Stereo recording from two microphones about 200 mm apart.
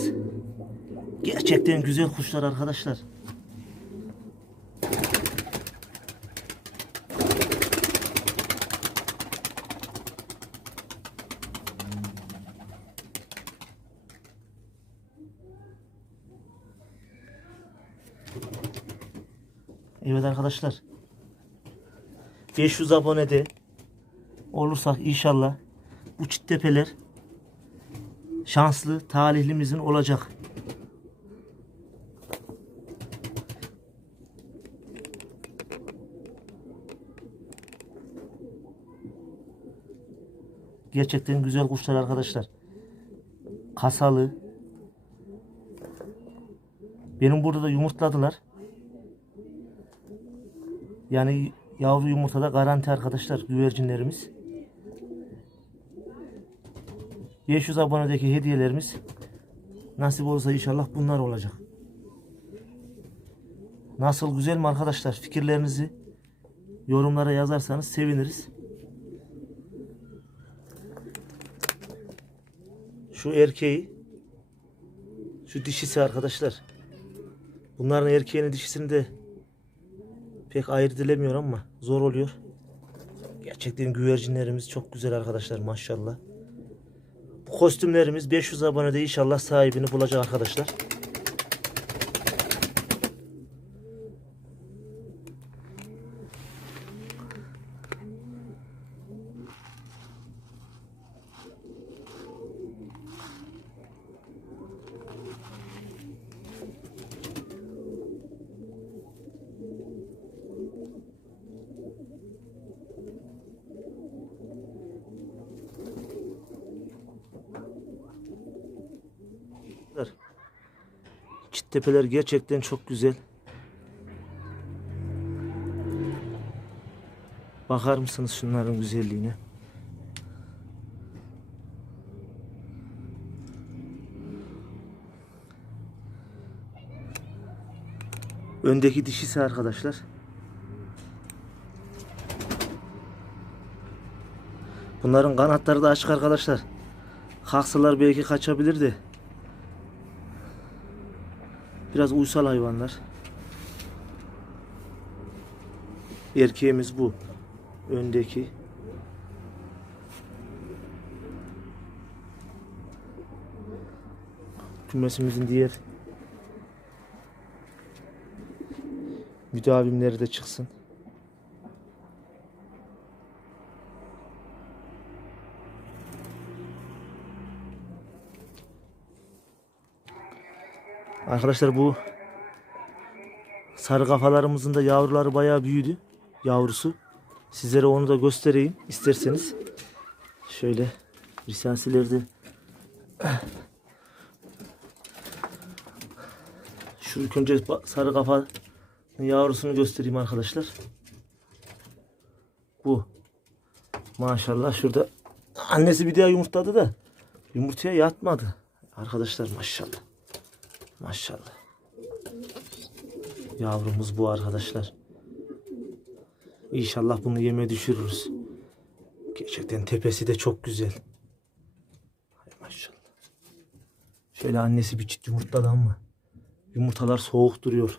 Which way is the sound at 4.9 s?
50° right (ahead or behind).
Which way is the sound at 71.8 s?
Centre (ahead or behind).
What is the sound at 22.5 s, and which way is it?
A man's voice, centre (ahead or behind).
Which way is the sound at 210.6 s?
Centre (ahead or behind).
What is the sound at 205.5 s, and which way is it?
Speech, 5° left (ahead or behind).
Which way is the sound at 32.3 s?
10° right (ahead or behind).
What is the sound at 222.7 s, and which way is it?
Speech, 15° right (ahead or behind).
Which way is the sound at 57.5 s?
10° right (ahead or behind).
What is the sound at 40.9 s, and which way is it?
A man's voice, 10° right (ahead or behind).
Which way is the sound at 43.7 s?
10° right (ahead or behind).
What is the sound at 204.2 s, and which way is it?
Speech, 10° right (ahead or behind).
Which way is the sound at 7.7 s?
40° right (ahead or behind).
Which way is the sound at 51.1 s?
10° right (ahead or behind).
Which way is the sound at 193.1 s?
10° right (ahead or behind).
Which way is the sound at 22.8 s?
Centre (ahead or behind).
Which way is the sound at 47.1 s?
10° right (ahead or behind).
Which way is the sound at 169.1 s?
Centre (ahead or behind).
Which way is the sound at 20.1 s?
Centre (ahead or behind).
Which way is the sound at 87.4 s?
Centre (ahead or behind).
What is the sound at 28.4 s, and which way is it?
Speech, centre (ahead or behind).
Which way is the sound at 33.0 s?
45° right (ahead or behind).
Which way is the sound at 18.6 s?
40° right (ahead or behind).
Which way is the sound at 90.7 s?
45° right (ahead or behind).